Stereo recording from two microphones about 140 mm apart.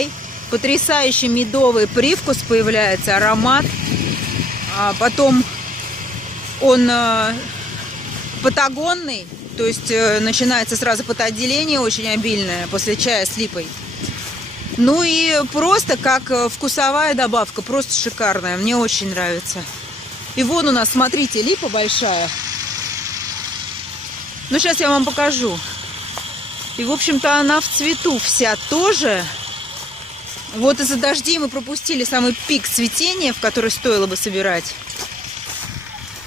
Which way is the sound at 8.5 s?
Centre (ahead or behind).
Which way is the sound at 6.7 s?
Centre (ahead or behind).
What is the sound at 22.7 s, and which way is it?
Vehicle, 25° right (ahead or behind).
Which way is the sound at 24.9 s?
5° left (ahead or behind).